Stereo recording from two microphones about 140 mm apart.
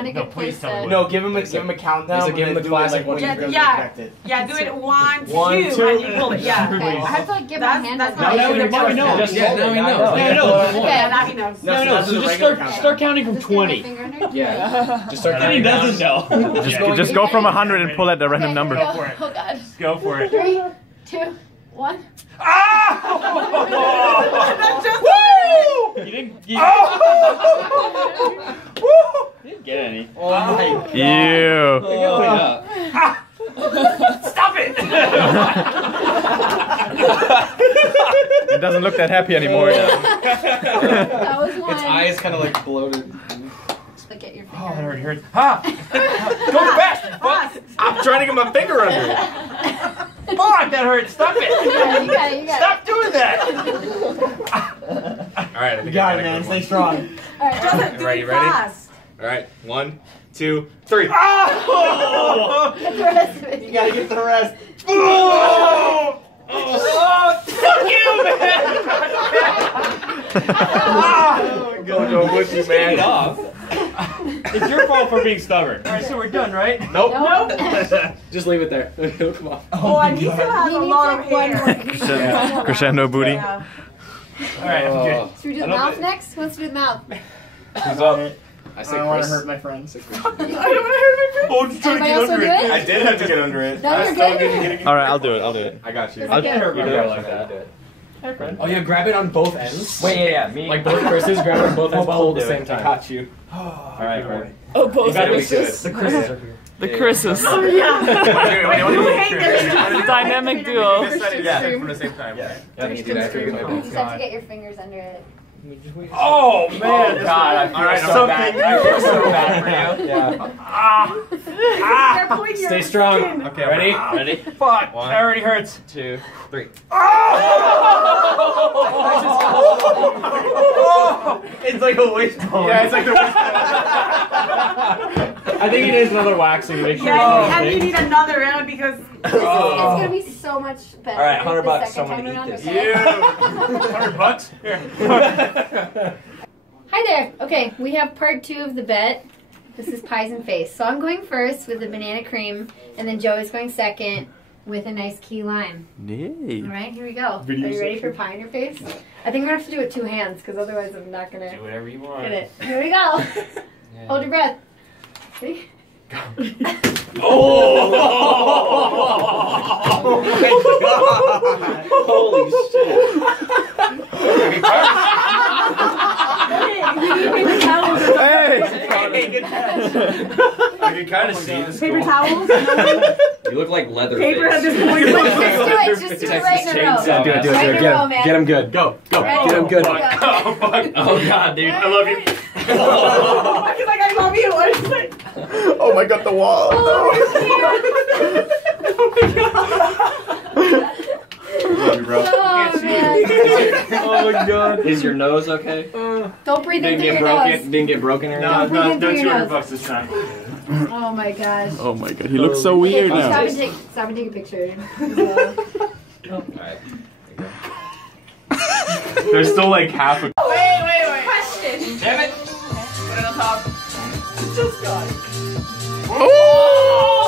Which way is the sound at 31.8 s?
55° left (ahead or behind).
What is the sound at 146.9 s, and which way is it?
A woman's voice, 50° left (ahead or behind).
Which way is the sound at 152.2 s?
40° left (ahead or behind).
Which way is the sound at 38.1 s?
60° right (ahead or behind).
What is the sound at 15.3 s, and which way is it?
Speech, 55° left (ahead or behind).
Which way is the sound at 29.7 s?
60° left (ahead or behind).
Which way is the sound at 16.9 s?
10° left (ahead or behind).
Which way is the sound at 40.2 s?
85° right.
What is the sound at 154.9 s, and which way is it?
Speech, 40° right (ahead or behind).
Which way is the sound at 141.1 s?
15° right (ahead or behind).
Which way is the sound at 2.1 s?
55° left (ahead or behind).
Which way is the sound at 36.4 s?
70° right (ahead or behind).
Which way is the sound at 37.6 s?
70° right (ahead or behind).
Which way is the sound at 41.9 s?
55° left (ahead or behind).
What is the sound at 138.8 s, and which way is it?
Speech, 5° right (ahead or behind).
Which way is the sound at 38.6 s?
10° left (ahead or behind).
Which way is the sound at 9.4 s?
65° left (ahead or behind).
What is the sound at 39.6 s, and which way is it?
Speech, 55° left (ahead or behind).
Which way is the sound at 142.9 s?
60° right (ahead or behind).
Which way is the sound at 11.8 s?
45° left (ahead or behind).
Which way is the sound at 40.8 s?
10° left (ahead or behind).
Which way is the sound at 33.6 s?
40° right (ahead or behind).